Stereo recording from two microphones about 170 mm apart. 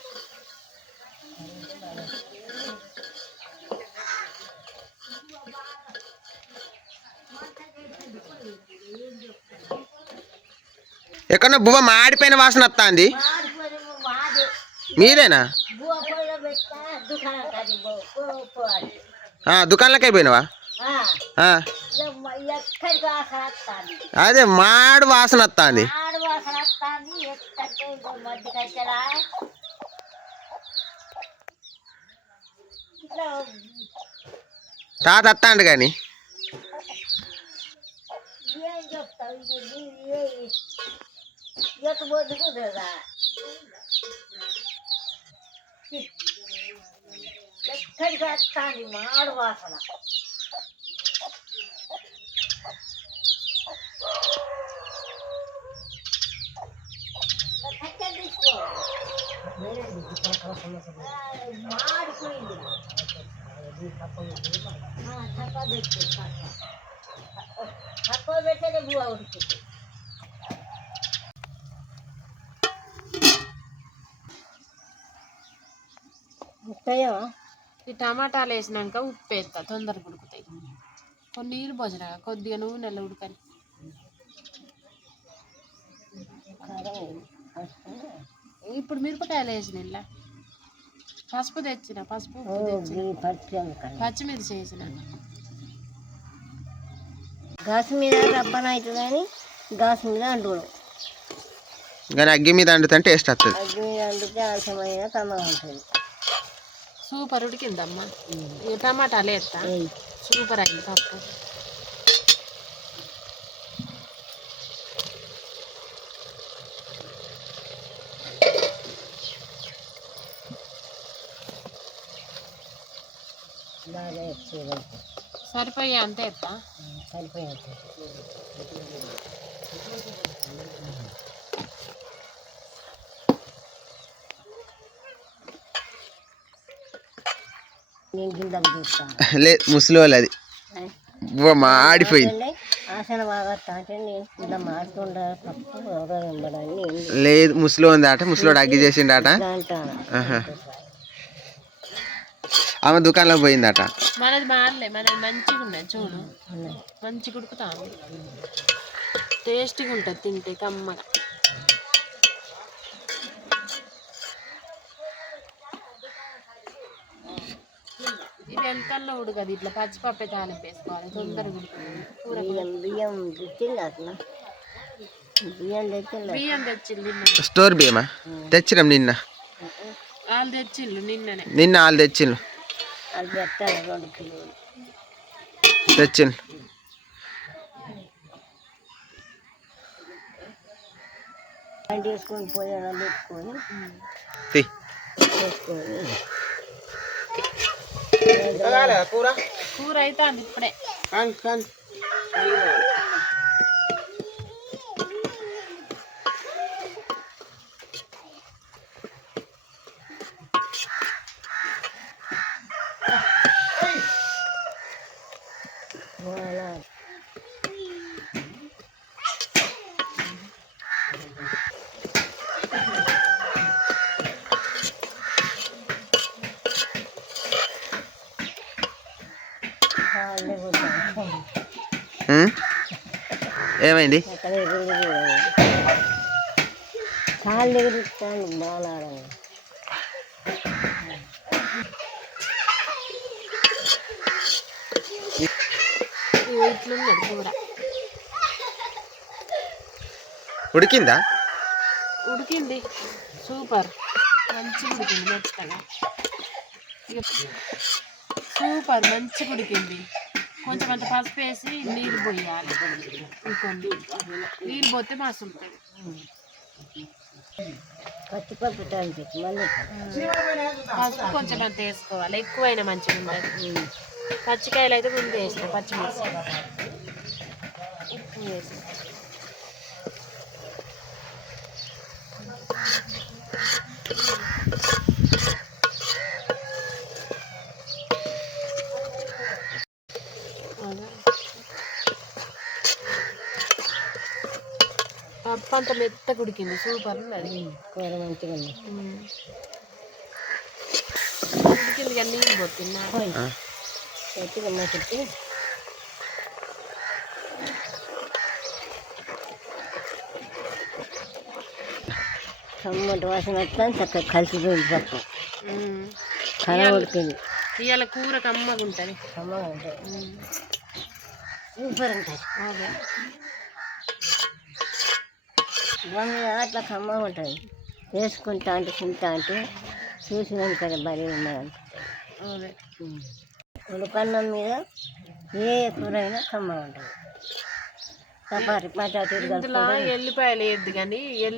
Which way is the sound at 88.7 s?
20° left (ahead or behind).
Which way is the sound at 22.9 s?
20° left (ahead or behind).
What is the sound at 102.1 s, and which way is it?
Speech, 5° left (ahead or behind).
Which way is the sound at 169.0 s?
30° left (ahead or behind).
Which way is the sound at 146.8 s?
10° right (ahead or behind).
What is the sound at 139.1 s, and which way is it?
Speech, 5° left (ahead or behind).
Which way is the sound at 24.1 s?
10° right (ahead or behind).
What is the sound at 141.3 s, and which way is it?
Speech, centre (ahead or behind).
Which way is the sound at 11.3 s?
5° left (ahead or behind).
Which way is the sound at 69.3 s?
65° left (ahead or behind).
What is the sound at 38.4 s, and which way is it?
Chicken, 45° left (ahead or behind).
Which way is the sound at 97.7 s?
10° right (ahead or behind).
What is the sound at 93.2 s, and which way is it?
Speech, 25° right (ahead or behind).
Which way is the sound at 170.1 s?
45° left (ahead or behind).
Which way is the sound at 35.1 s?
5° left (ahead or behind).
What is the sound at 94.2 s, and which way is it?
A woman's voice, 45° left (ahead or behind).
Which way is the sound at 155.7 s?
45° left (ahead or behind).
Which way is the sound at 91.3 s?
25° left (ahead or behind).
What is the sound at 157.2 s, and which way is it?
Speech, 40° left (ahead or behind).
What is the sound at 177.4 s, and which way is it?
Speech, centre (ahead or behind).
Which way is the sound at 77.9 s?
20° left (ahead or behind).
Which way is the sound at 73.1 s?
5° left (ahead or behind).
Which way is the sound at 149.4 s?
10° left (ahead or behind).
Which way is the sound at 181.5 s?
Centre (ahead or behind).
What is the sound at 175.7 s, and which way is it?
Speech, 10° left (ahead or behind).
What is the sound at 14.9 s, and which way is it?
Speech, 5° right (ahead or behind).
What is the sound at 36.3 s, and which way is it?
Chicken, 25° right (ahead or behind).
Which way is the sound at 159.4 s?
30° left (ahead or behind).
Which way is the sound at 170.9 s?
30° left (ahead or behind).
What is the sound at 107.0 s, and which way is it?
Speech, 35° left (ahead or behind).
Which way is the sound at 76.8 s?
15° right (ahead or behind).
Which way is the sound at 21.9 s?
20° left (ahead or behind).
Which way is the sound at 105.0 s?
15° right (ahead or behind).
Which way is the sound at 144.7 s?
5° left (ahead or behind).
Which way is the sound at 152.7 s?
10° right (ahead or behind).